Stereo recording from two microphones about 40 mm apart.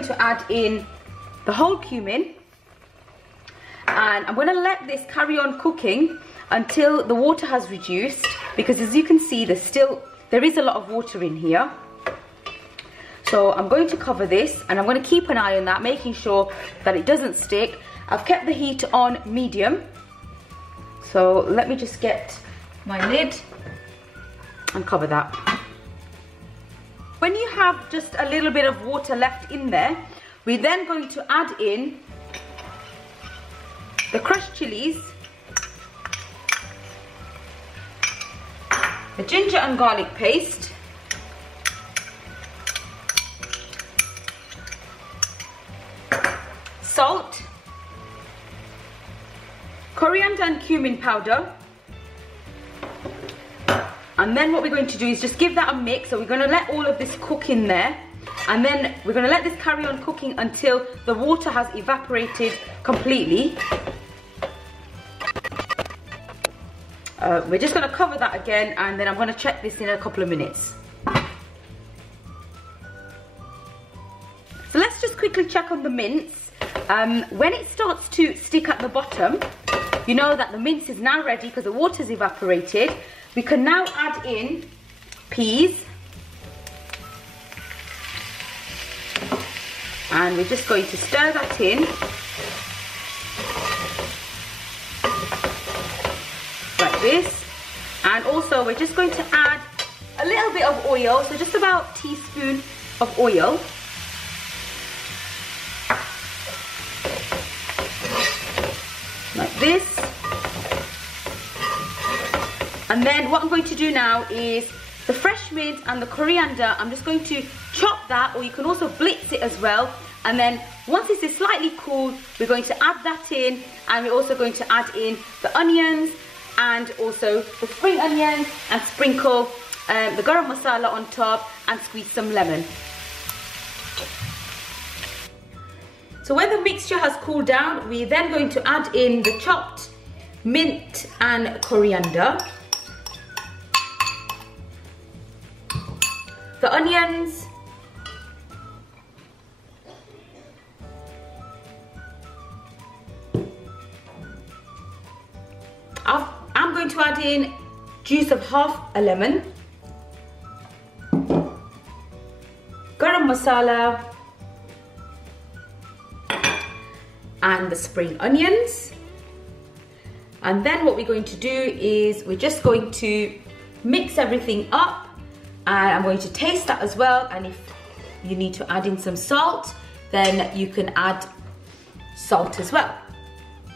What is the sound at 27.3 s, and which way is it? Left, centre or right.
A woman's voice, left.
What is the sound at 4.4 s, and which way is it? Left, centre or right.
Speech, left.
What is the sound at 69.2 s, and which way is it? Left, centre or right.
A woman's voice, left.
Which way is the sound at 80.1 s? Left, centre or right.
Left.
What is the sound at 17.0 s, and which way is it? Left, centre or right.
A woman's voice, left.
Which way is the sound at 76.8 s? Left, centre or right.
Centre.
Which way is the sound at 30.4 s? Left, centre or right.
Left.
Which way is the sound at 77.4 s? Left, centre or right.
Left.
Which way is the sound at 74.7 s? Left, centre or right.
Left.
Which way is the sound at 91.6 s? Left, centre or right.
Centre.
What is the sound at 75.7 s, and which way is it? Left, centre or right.
Speech, centre.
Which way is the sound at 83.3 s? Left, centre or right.
Centre.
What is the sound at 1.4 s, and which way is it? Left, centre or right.
Speech, left.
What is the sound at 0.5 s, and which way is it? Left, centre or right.
Speech, centre.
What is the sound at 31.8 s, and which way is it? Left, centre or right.
Music, centre.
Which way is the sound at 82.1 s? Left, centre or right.
Centre.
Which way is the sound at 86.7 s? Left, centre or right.
Centre.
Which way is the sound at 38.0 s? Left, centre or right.
Centre.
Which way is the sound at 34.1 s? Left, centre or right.
Centre.